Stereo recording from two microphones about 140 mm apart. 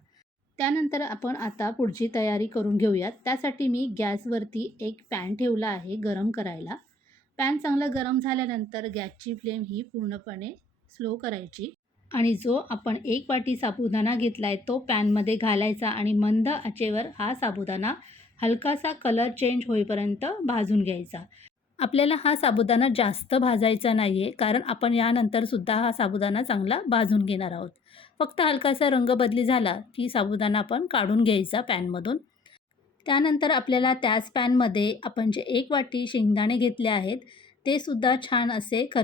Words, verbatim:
त्यानंतर आपण आता पुढची तयारी करून घेऊयात. त्यासाठी मी गॅसवरती एक पॅन ठेवला आहे गरम करायला. पॅन चांगलं गरम झाल्यानंतर गॅसची फ्लेम ही पूर्णपणे स्लो करायची आणि जो आपण एक वाटी साबुदाणा घेतला आहे तो पॅनमध्ये घालायचा आणि मंद आचेवर हा साबुदाणा हलकासा कलर चेंज होईपर्यंत भाजून घ्यायचा. आपल्याला हा साबुदाणा जास्त भाजायचा नाही आहे, कारण आपण यानंतरसुद्धा हा साबुदाणा चांगला भाजून घेणार आहोत. फक्त हलकासा रंग बदली झाला की साबुदाणा आपण काढून घ्यायचा पॅनमधून. त्यानंतर आपल्याला त्याच पॅनमध्ये आपण जे एक वाटी शेंगदाणे घेतले आहेत ते सुद्धा छान असे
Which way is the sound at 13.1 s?
45° right (ahead or behind).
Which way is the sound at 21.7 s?
45° left (ahead or behind).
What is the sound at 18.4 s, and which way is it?
Speech, 15° left (ahead or behind).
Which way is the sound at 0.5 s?
20° left (ahead or behind).